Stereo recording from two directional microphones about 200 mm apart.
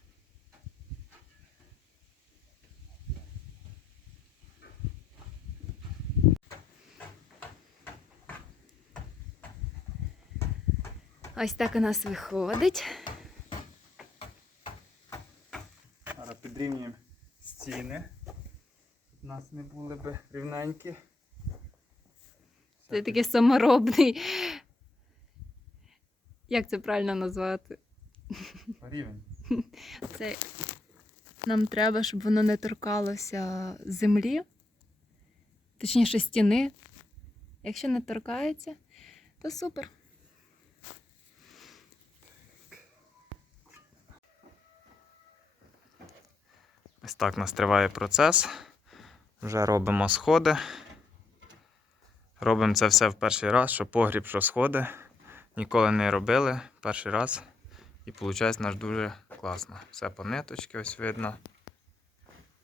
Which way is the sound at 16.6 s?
20° right (ahead or behind).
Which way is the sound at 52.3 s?
Centre (ahead or behind).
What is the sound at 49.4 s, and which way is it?
Speech, 15° right (ahead or behind).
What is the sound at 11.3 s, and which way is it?
A woman's voice, centre (ahead or behind).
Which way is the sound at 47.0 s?
Centre (ahead or behind).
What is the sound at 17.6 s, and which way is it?
Speech, 5° right (ahead or behind).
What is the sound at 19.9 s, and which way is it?
Speech, 10° right (ahead or behind).